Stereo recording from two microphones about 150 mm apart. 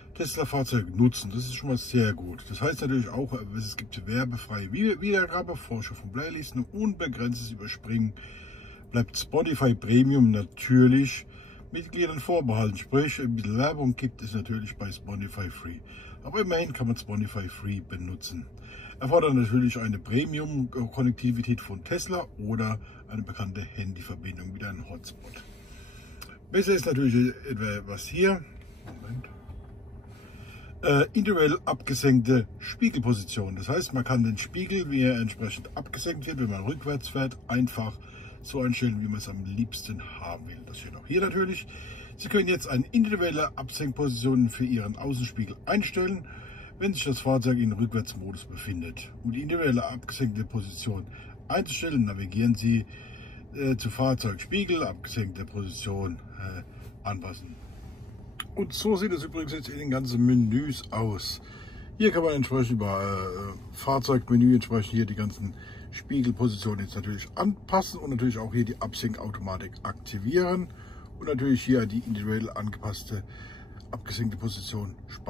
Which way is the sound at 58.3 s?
25° left (ahead or behind).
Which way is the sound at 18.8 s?
50° left (ahead or behind).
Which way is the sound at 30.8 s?
50° left (ahead or behind).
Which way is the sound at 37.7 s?
55° left (ahead or behind).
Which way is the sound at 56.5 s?
60° left (ahead or behind).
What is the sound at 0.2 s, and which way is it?
Speech, 50° left (ahead or behind).